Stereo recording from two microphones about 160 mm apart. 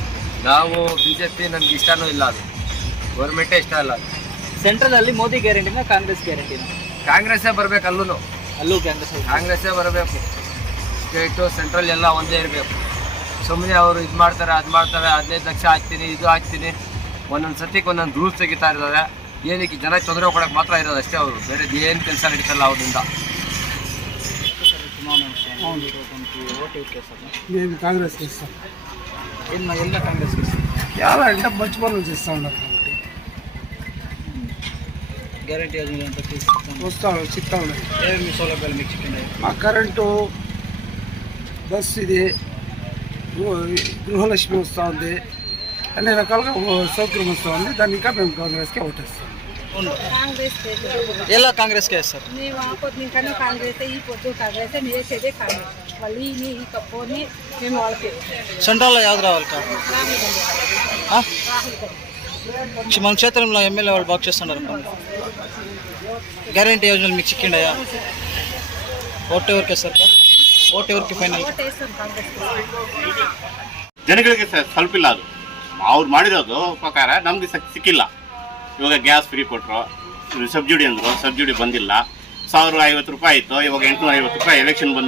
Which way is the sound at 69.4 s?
55° left (ahead or behind).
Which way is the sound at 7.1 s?
5° right (ahead or behind).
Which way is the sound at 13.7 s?
Centre (ahead or behind).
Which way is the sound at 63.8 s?
45° left (ahead or behind).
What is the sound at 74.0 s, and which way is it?
A man's voice, 5° left (ahead or behind).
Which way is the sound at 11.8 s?
Centre (ahead or behind).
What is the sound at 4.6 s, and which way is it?
Speech, 30° right (ahead or behind).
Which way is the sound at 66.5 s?
50° left (ahead or behind).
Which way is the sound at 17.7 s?
5° left (ahead or behind).